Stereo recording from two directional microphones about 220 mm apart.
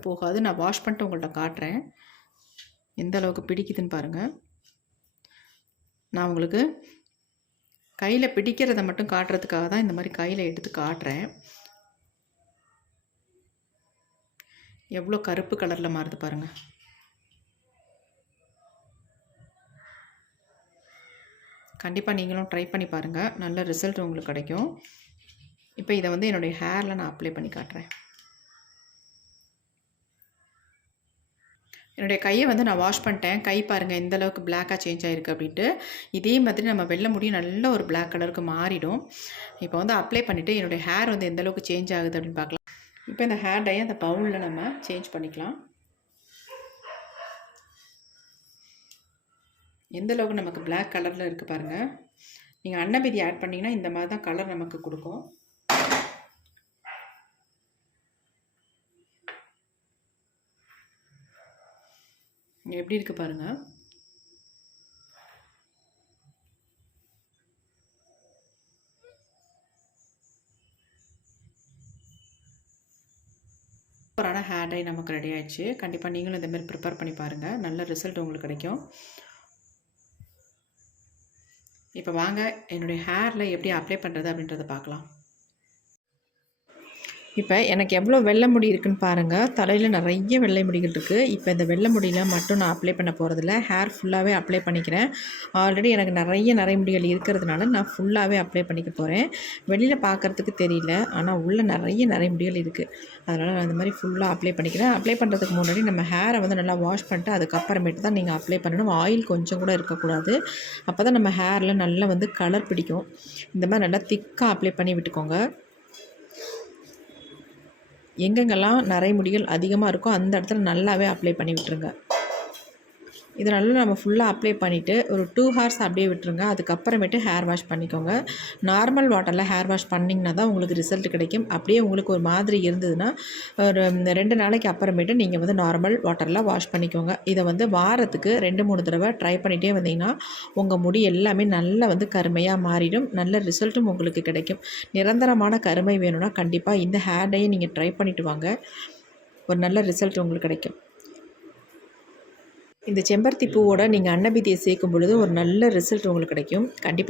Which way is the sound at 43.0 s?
35° left (ahead or behind).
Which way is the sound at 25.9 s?
40° left (ahead or behind).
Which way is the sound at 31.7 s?
45° left (ahead or behind).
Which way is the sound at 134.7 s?
25° left (ahead or behind).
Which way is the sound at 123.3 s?
25° left (ahead or behind).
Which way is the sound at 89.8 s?
25° left (ahead or behind).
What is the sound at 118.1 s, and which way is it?
Speech, 25° left (ahead or behind).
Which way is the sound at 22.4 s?
45° left (ahead or behind).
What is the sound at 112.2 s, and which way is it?
Speech, 25° left (ahead or behind).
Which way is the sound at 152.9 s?
25° left (ahead or behind).